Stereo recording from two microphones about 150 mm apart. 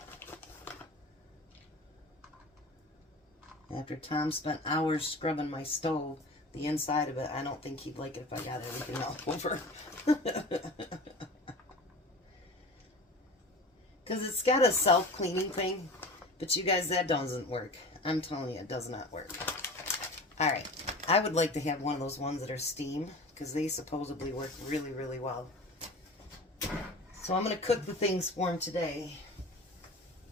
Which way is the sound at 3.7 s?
35° left (ahead or behind).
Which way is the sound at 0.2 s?
15° left (ahead or behind).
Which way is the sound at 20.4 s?
50° left (ahead or behind).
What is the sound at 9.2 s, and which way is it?
A woman's voice, 50° left (ahead or behind).